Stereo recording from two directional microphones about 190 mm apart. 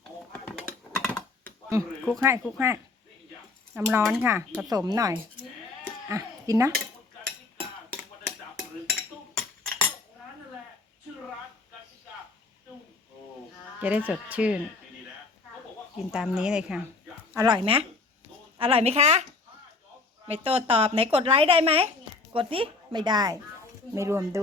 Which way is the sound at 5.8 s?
15° right (ahead or behind).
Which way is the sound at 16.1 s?
5° right (ahead or behind).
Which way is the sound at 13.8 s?
5° right (ahead or behind).